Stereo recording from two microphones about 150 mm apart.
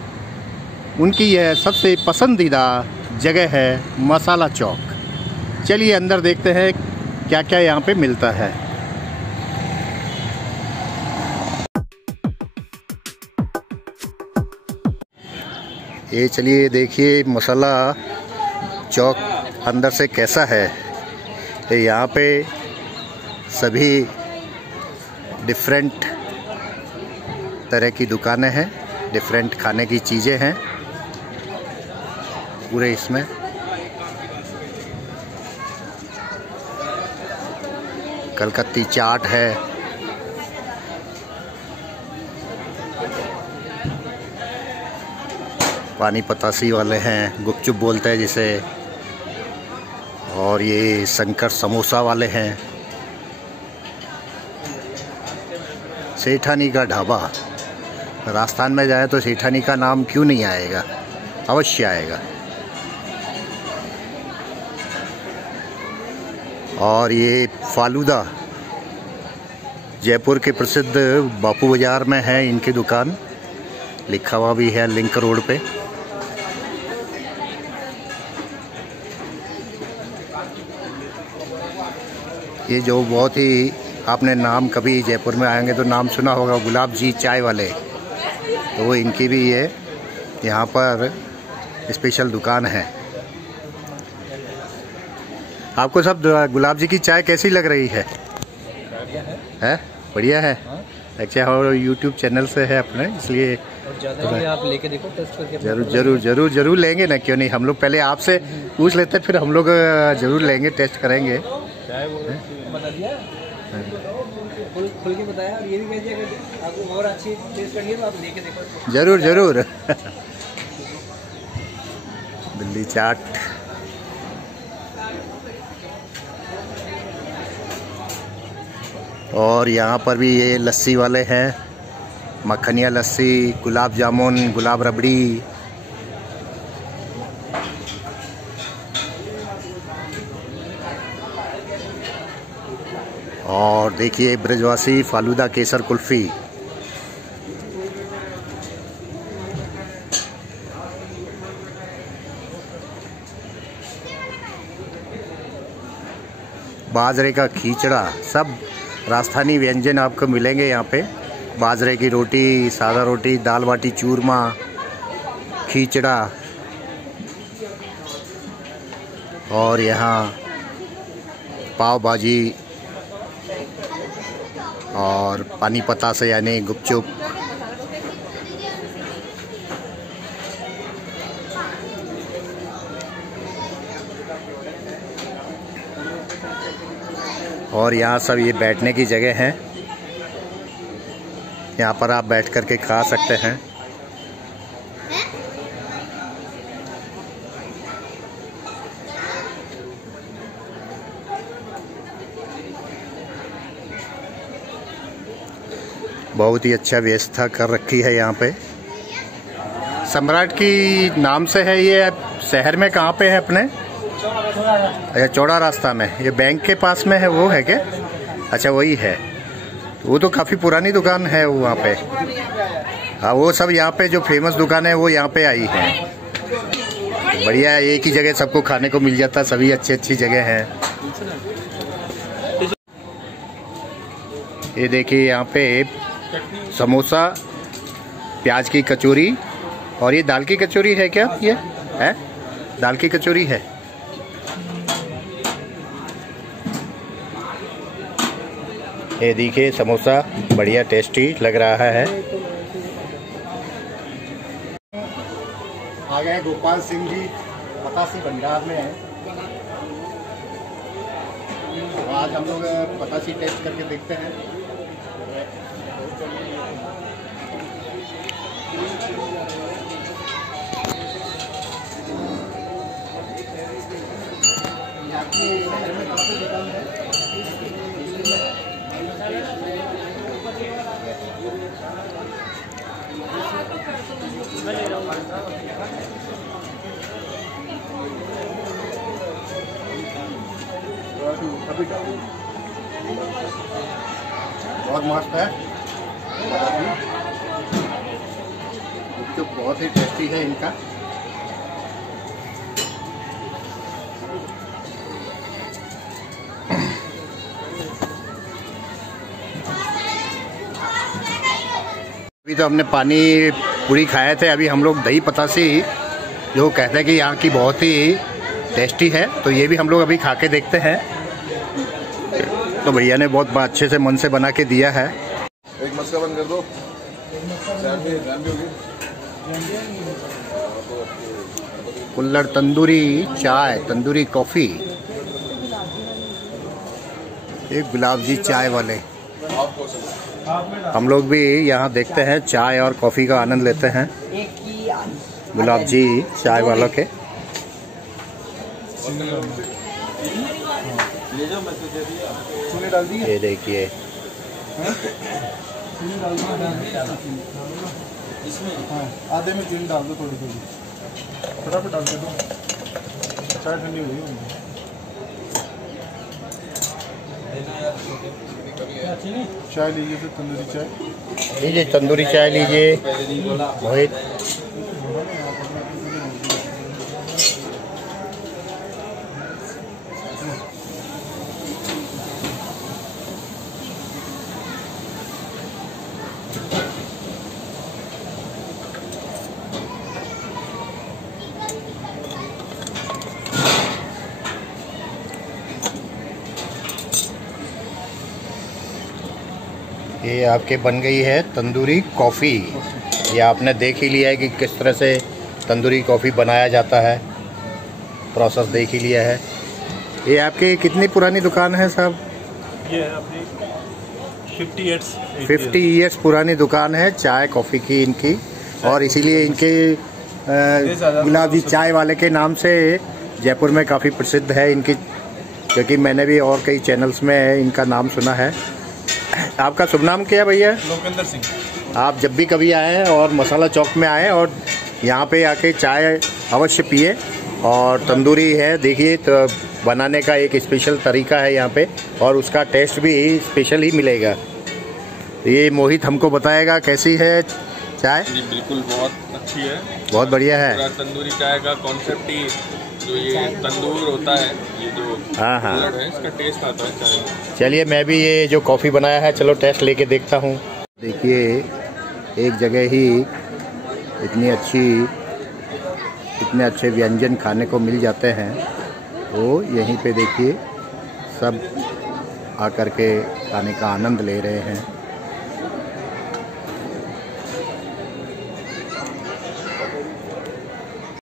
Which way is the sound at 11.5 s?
Centre (ahead or behind).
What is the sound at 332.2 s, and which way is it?
Speech, 5° right (ahead or behind).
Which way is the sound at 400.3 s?
Centre (ahead or behind).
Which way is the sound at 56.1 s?
20° right (ahead or behind).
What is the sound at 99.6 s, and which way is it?
A man's voice, 25° right (ahead or behind).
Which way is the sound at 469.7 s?
15° right (ahead or behind).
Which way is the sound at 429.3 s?
15° right (ahead or behind).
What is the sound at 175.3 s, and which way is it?
Speech, 25° right (ahead or behind).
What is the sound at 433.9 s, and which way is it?
Speech, 20° right (ahead or behind).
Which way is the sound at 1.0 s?
Centre (ahead or behind).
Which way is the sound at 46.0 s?
15° right (ahead or behind).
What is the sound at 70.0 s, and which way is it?
A man's voice, 15° right (ahead or behind).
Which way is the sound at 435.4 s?
15° right (ahead or behind).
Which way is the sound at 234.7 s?
10° right (ahead or behind).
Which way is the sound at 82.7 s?
20° right (ahead or behind).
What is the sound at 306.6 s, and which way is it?
Cat, 25° right (ahead or behind).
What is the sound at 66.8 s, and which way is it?
Speech, 20° right (ahead or behind).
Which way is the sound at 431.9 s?
20° right (ahead or behind).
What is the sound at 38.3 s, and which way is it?
Speech, 25° right (ahead or behind).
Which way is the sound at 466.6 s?
15° right (ahead or behind).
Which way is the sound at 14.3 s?
Centre (ahead or behind).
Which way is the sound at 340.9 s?
15° right (ahead or behind).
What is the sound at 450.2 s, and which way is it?
Speech, 25° right (ahead or behind).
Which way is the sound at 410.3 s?
15° right (ahead or behind).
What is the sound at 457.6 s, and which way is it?
Speech, 5° right (ahead or behind).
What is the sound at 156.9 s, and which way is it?
Speech, 15° right (ahead or behind).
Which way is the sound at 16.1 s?
20° right (ahead or behind).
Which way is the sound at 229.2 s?
30° right (ahead or behind).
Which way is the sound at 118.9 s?
25° right (ahead or behind).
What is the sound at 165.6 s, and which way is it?
Speech, 15° right (ahead or behind).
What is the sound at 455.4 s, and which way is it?
Speech, 15° right (ahead or behind).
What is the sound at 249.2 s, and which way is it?
Speech, 15° right (ahead or behind).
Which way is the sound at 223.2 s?
20° right (ahead or behind).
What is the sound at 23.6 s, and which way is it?
Speech, 20° right (ahead or behind).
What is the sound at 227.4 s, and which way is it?
Speech, 20° right (ahead or behind).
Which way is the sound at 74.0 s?
15° right (ahead or behind).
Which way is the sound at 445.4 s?
10° right (ahead or behind).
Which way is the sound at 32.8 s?
10° right (ahead or behind).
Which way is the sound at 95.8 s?
10° right (ahead or behind).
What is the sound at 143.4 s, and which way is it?
Speech, 20° right (ahead or behind).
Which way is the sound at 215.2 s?
15° right (ahead or behind).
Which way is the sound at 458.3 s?
5° right (ahead or behind).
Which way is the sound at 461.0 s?
15° right (ahead or behind).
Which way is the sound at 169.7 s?
25° right (ahead or behind).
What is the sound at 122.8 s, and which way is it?
Speech, 20° right (ahead or behind).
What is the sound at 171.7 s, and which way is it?
Speech, 30° right (ahead or behind).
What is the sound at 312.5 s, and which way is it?
Speech, 5° right (ahead or behind).